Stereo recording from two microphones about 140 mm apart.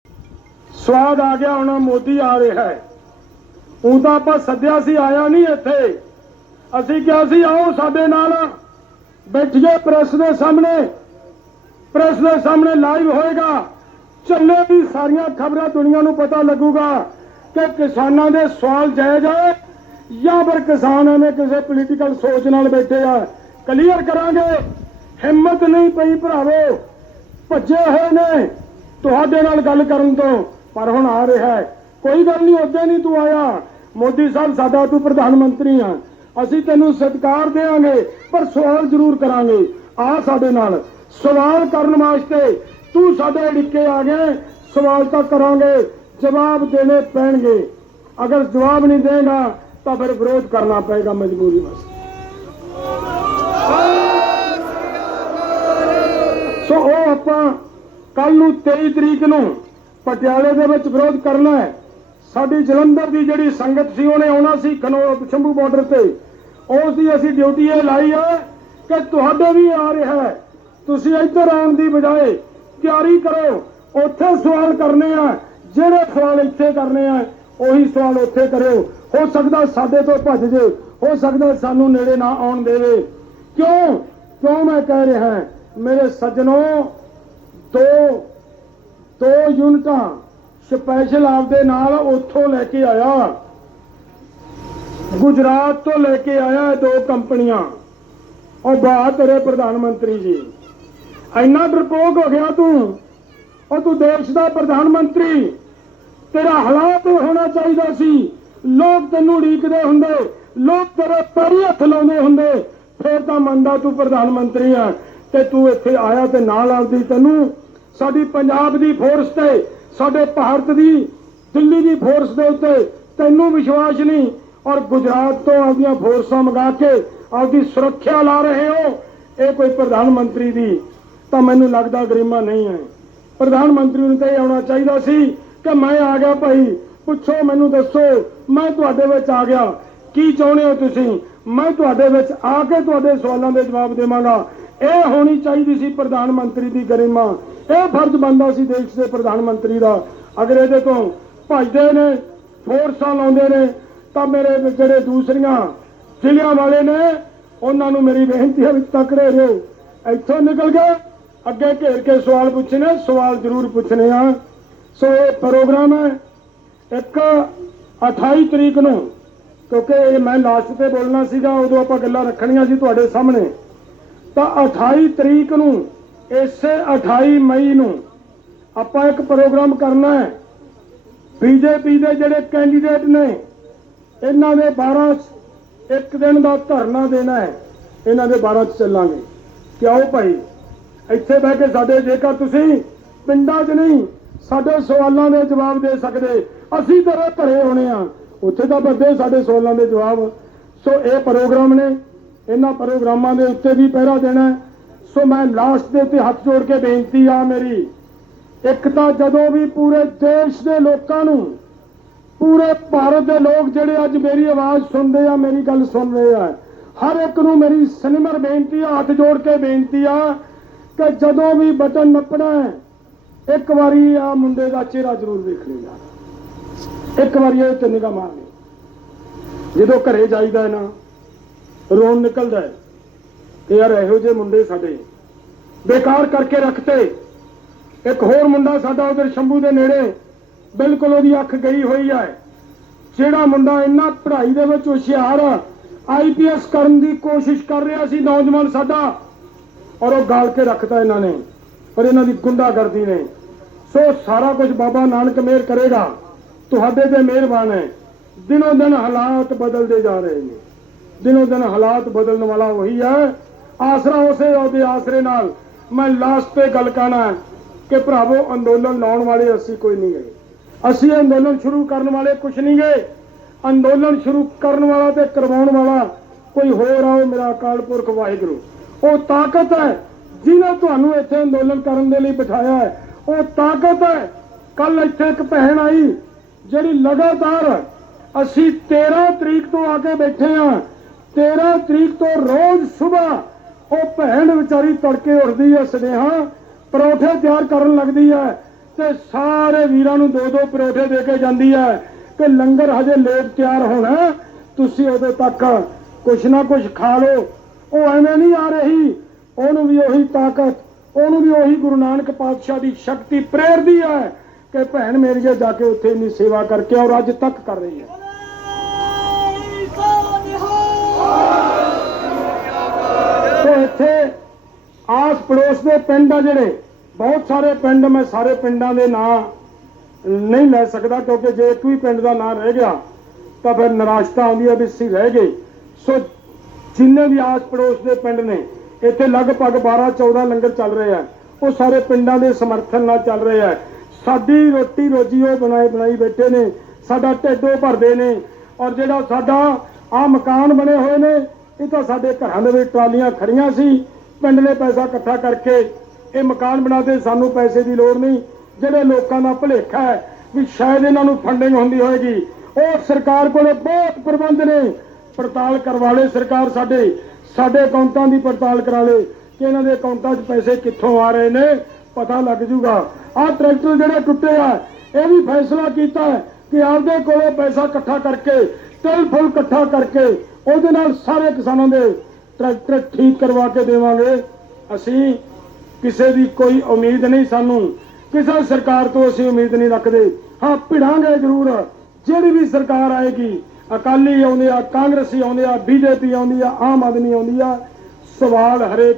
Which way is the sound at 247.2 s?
20° right (ahead or behind).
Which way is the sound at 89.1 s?
10° right (ahead or behind).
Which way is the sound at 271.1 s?
Centre (ahead or behind).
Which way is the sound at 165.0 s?
15° right (ahead or behind).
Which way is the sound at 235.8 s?
15° right (ahead or behind).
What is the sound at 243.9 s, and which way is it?
Speech, 20° right (ahead or behind).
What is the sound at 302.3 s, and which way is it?
A man's voice, 10° right (ahead or behind).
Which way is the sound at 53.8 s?
15° right (ahead or behind).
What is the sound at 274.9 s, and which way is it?
A man's voice, 10° right (ahead or behind).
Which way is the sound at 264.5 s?
20° right (ahead or behind).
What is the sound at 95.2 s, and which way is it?
A man's voice, 5° right (ahead or behind).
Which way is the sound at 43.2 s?
10° right (ahead or behind).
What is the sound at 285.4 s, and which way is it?
A man's voice, 10° right (ahead or behind).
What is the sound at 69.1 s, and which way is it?
A man's voice, 15° right (ahead or behind).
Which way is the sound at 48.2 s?
5° right (ahead or behind).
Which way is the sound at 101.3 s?
5° right (ahead or behind).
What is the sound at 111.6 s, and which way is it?
A man's voice, centre (ahead or behind).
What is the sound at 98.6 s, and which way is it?
A man's voice, centre (ahead or behind).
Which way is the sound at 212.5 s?
5° right (ahead or behind).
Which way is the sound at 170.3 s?
5° right (ahead or behind).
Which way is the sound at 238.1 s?
10° right (ahead or behind).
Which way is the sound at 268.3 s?
15° right (ahead or behind).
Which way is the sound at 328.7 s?
Centre (ahead or behind).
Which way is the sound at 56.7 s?
15° right (ahead or behind).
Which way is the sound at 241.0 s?
30° right (ahead or behind).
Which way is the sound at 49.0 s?
20° right (ahead or behind).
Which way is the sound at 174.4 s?
5° right (ahead or behind).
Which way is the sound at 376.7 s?
5° right (ahead or behind).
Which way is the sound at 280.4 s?
5° right (ahead or behind).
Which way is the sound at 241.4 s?
15° right (ahead or behind).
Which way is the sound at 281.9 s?
10° right (ahead or behind).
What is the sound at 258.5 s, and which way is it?
Speech, 30° right (ahead or behind).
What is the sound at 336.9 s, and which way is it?
Speech, centre (ahead or behind).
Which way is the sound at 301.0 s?
10° right (ahead or behind).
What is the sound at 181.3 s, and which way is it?
A man's voice, 10° right (ahead or behind).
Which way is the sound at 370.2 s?
10° right (ahead or behind).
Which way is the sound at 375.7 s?
5° right (ahead or behind).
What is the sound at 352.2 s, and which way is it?
Speech, 5° right (ahead or behind).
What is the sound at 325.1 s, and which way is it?
Speech, centre (ahead or behind).